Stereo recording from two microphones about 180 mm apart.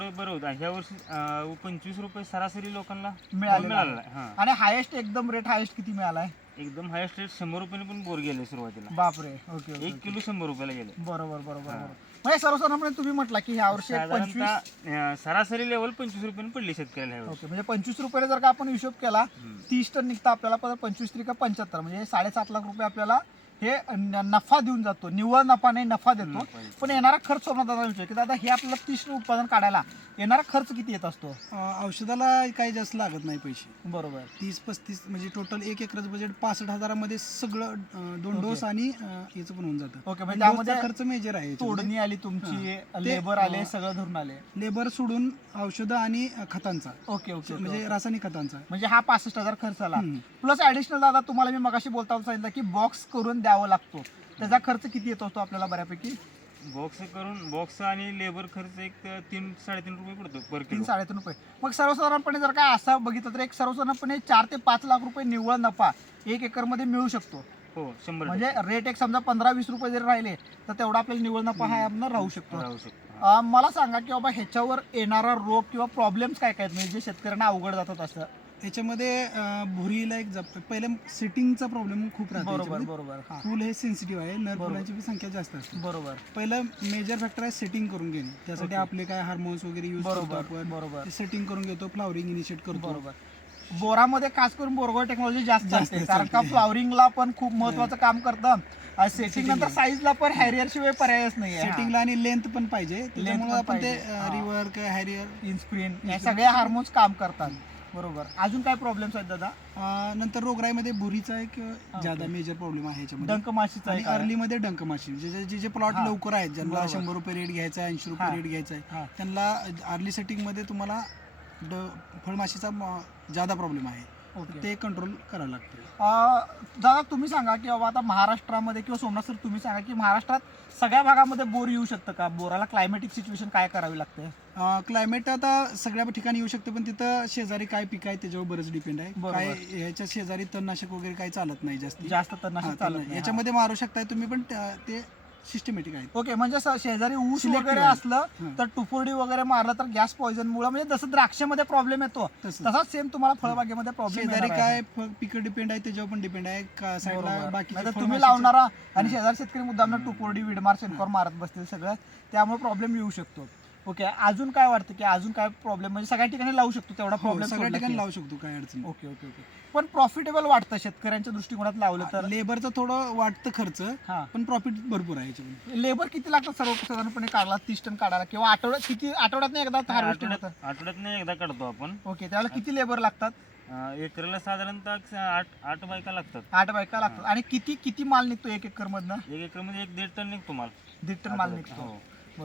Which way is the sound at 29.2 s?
25° right (ahead or behind).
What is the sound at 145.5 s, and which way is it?
Speech, 45° right (ahead or behind).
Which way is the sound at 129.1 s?
30° right (ahead or behind).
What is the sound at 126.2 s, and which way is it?
Speech, 10° right (ahead or behind).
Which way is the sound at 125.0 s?
40° right (ahead or behind).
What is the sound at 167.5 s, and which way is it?
Speech, 45° right (ahead or behind).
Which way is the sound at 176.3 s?
10° right (ahead or behind).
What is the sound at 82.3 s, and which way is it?
Speech, 10° right (ahead or behind).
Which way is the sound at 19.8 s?
30° right (ahead or behind).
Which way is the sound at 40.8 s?
45° right (ahead or behind).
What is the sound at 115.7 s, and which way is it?
Speech, 15° right (ahead or behind).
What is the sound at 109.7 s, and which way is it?
Speech, 45° right (ahead or behind).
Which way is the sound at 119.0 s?
20° right (ahead or behind).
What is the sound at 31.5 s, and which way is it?
Speech, 45° right (ahead or behind).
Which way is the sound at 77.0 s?
35° right (ahead or behind).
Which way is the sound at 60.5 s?
10° right (ahead or behind).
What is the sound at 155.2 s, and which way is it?
Speech, 45° right (ahead or behind).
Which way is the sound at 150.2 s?
15° right (ahead or behind).